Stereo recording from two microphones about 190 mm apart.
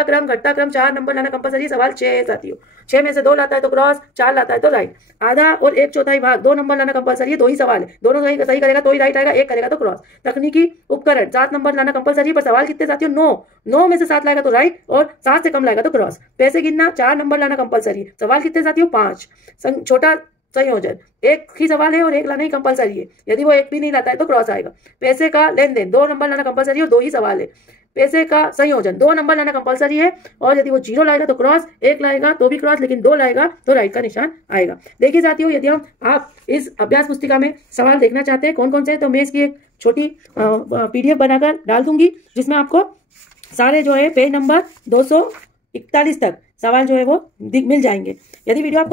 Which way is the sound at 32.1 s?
50° left (ahead or behind).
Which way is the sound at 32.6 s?
50° left (ahead or behind).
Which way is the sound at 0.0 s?
60° left (ahead or behind).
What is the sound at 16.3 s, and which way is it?
A woman's voice, 50° left (ahead or behind).